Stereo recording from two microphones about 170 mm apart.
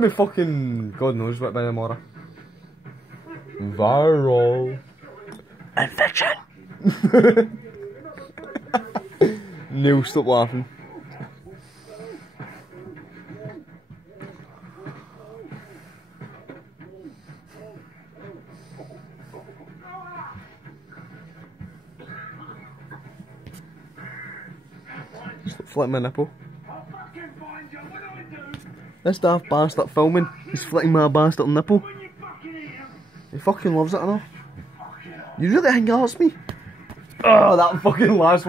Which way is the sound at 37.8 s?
5° left (ahead or behind).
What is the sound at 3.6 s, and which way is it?
Speech, 25° left (ahead or behind).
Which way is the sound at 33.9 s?
Centre (ahead or behind).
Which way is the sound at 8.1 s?
25° left (ahead or behind).